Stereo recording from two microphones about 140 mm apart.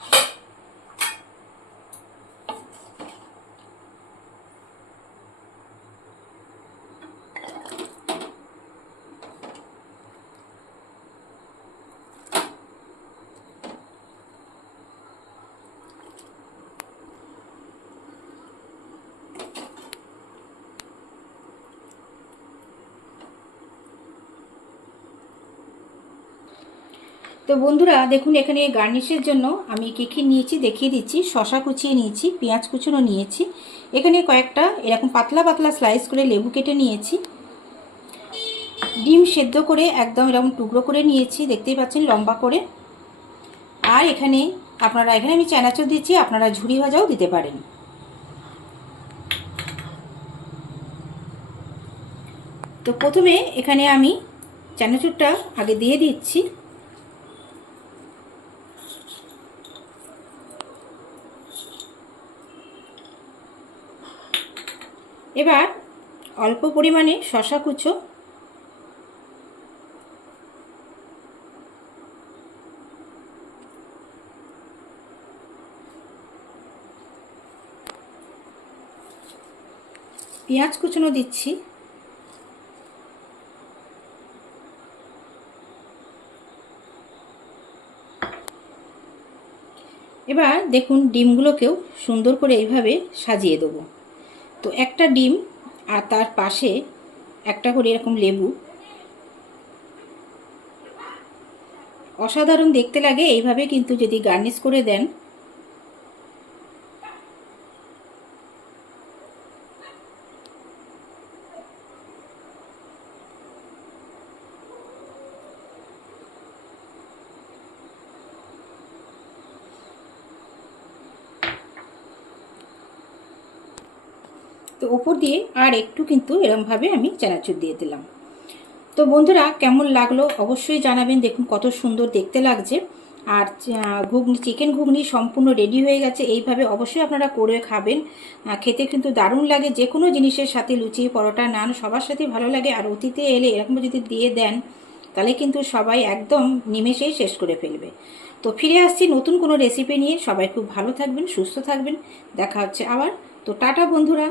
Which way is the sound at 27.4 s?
55° left (ahead or behind).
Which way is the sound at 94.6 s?
60° left (ahead or behind).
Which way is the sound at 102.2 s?
55° left (ahead or behind).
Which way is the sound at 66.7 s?
60° left (ahead or behind).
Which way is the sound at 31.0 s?
40° left (ahead or behind).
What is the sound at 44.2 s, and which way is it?
A woman's voice, 40° left (ahead or behind).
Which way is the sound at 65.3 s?
60° left (ahead or behind).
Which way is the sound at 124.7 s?
45° left (ahead or behind).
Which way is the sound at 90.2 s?
60° left (ahead or behind).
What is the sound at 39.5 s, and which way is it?
A woman's voice, 40° left (ahead or behind).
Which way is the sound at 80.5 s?
50° left (ahead or behind).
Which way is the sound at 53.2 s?
65° left (ahead or behind).